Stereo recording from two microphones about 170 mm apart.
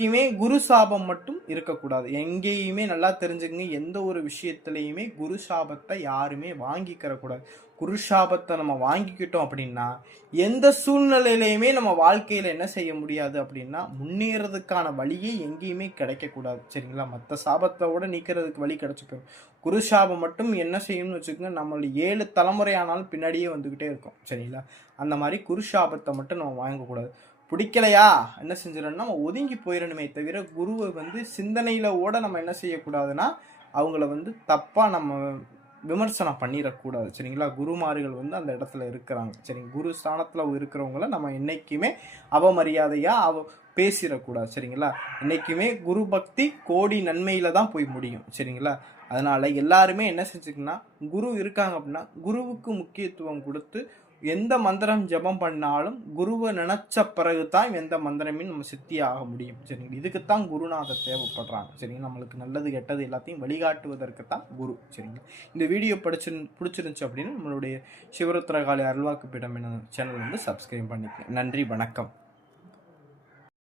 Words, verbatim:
எங்கேயுமே குரு சாபம் மட்டும் இருக்கக்கூடாது. எங்கேயுமே நல்லா தெரிஞ்சுக்கங்க, எந்த ஒரு விஷயத்துலையுமே குரு சாபத்தை யாருமே வாங்கிக்கிற கூடாது. குரு சாபத்தை நம்ம வாங்கிக்கிட்டோம் அப்படின்னா எந்த சூழ்நிலையிலையுமே நம்ம வாழ்க்கையில என்ன செய்ய முடியாது அப்படின்னா முன்னேறதுக்கான வழியே எங்கேயுமே கிடைக்கக்கூடாது. சரிங்களா? மற்ற சாபத்தை விட நீக்கிறதுக்கு வழி கிடைச்சிக்கும். குரு சாபம் மட்டும் என்ன செய்யணும்னு வச்சுக்கோங்க, நம்மளுடைய ஏழு தலைமுறையானாலும் பின்னாடியே வந்துக்கிட்டே இருக்கும். சரிங்களா? அந்த மாதிரி குரு சாபத்தை மட்டும் நம்ம வாங்கக்கூடாது. பிடிக்கலையா என்ன செஞ்சிடணும்னா நம்ம ஒதுங்கி போயிடணுமே தவிர குருவை வந்து சிந்தனையில ஓட நம்ம என்ன செய்யக்கூடாதுன்னா அவங்கள வந்து தப்பா நம்ம விமர்சனம் பண்ணிடக்கூடாது. சரிங்களா? குருமார்கள் வந்து அந்த இடத்துல இருக்கிறாங்க. சரிங்க, குரு ஸ்தானத்துல இருக்கிறவங்கள நம்ம என்னைக்குமே அவமரியாதையா அவ பேசிடக்கூடாது. சரிங்களா? என்னைக்குமே குரு பக்தி கோடி நன்மையில தான் போய் முடியும். சரிங்களா? அதனால எல்லாருமே என்ன செஞ்சுக்கன்னா, குரு இருக்காங்க அப்படின்னா குருவுக்கு முக்கியத்துவம் கொடுத்து எந்த மந்திரம் ஜபம் பண்ணாலும் குருவை நினைச்ச பிறகு தான் எந்த மந்திரமே நம்ம சித்தி ஆக முடியும். சரிங்களா? இதுக்குத்தான் குருநாதர் தேவைப்படுறாங்க. சரிங்களா? நம்மளுக்கு நல்லது கெட்டது எல்லாத்தையும் வழிகாட்டுவதற்கு தான் குரு. சரிங்களா? இந்த வீடியோ படிச்சு பிடிச்சிருந்துச்சு அப்படின்னு நம்மளுடைய சிவருத்ரகாளி அருள்வாக்கு பீடம் சேனல் வந்து சப்ஸ்கிரைப் பண்ணிக்கங்க. நன்றி, வணக்கம்.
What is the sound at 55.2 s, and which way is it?
Speech, 15° right (ahead or behind).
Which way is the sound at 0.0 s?
15° right (ahead or behind).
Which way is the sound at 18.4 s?
15° right (ahead or behind).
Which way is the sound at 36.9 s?
15° right (ahead or behind).